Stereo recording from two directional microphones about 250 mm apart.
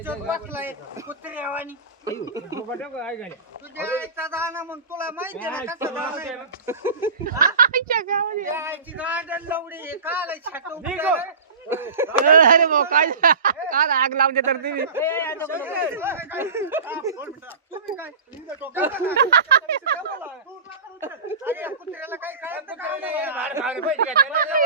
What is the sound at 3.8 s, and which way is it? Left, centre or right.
Speech, centre.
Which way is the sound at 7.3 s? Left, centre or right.
Right.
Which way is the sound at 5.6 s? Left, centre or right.
Centre.